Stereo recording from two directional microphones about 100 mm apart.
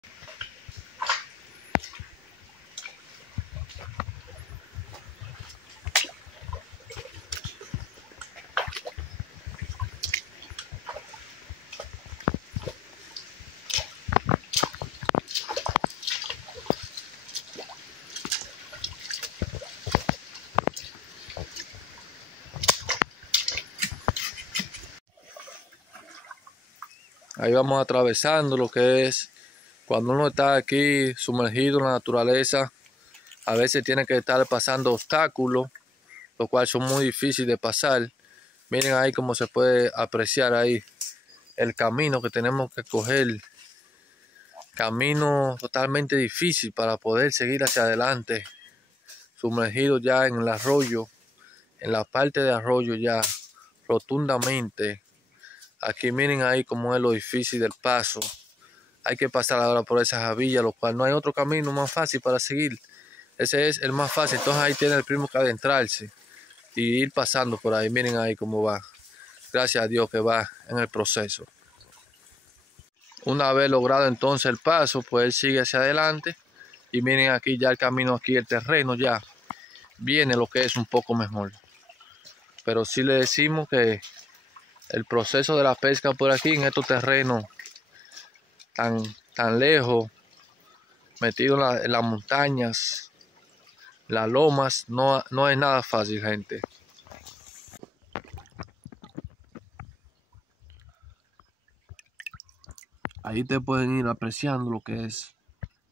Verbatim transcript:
Ahí vamos atravesando lo que es, cuando uno está aquí sumergido en la naturaleza, a veces tiene que estar pasando obstáculos, los cuales son muy difíciles de pasar. Miren ahí cómo se puede apreciar ahí el camino que tenemos que coger. Camino totalmente difícil para poder seguir hacia adelante, sumergido ya en el arroyo, en la parte de arroyo ya rotundamente. Aquí miren ahí cómo es lo difícil del paso. Hay que pasar ahora por esas javillas, lo cual no hay otro camino más fácil para seguir. Ese es el más fácil. Entonces ahí tiene el primo que adentrarse y ir pasando por ahí. Miren ahí cómo va. Gracias a Dios que va en el proceso. Una vez logrado entonces el paso, pues él sigue hacia adelante. Y miren aquí ya el camino, aquí el terreno ya viene lo que es un poco mejor. Pero sí le decimos que el proceso de la pesca por aquí en estos terrenos tan, tan lejos, metidos en, la, en las montañas, las lomas, no, no es nada fácil, gente. Ahí te pueden ir apreciando lo que es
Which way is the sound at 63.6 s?
15° right (ahead or behind).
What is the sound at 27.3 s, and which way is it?
Speech, 10° right (ahead or behind).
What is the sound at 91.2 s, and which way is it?
Speech, 35° right (ahead or behind).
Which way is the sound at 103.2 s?
25° right (ahead or behind).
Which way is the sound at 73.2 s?
15° right (ahead or behind).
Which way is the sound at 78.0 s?
30° right (ahead or behind).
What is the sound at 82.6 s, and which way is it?
Speech, 20° right (ahead or behind).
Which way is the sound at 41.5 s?
25° right (ahead or behind).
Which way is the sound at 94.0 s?
30° right (ahead or behind).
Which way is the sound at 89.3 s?
35° right (ahead or behind).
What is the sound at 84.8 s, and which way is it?
Speech, 35° right (ahead or behind).